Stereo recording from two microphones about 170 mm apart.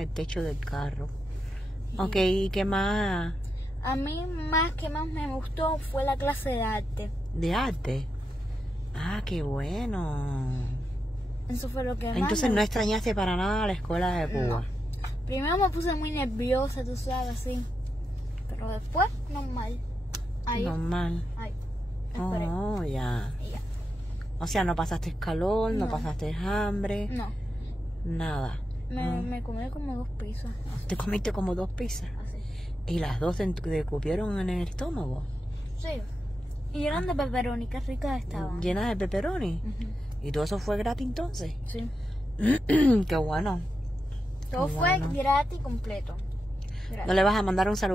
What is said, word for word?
el techo del carro. Sí. Ok, ¿y qué más? A mí más que más me gustó fue la clase de arte. ¿De arte? Ah, qué bueno. Eso fue lo que más. Entonces no extrañaste para nada la escuela de Cuba. No. Primero me puse muy nerviosa, tú sabes, así. Pero después, normal. Ahí. Normal. Ahí. Oh, ya. ya. O sea, no pasaste calor, no, no pasaste hambre. No. Nada. Me, no. me comí como dos pizzas. ¿Te comiste como dos pizzas? Así. ¿Y las dos te, te cupieron en el estómago? Sí. Y eran de pepperoni, qué ricas estaban. ¿Llenas de pepperoni? Uh-huh. ¿Y todo eso fue gratis entonces? Sí. Qué bueno. Todo qué fue bueno. gratis completo. Gratis. ¿No le vas a mandar un saludo?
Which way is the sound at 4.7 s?
10° left (ahead or behind).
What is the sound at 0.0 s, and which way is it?
Speech, 5° left (ahead or behind).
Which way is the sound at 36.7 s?
5° left (ahead or behind).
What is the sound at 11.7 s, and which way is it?
Speech, 15° left (ahead or behind).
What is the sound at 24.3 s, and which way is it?
A woman's voice, centre (ahead or behind).